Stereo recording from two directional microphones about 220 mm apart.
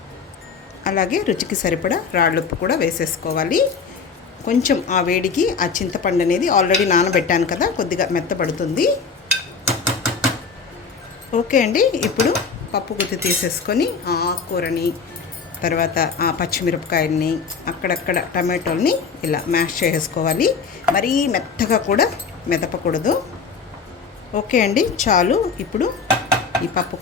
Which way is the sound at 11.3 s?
35° left (ahead or behind).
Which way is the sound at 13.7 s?
45° left (ahead or behind).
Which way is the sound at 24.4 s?
35° left (ahead or behind).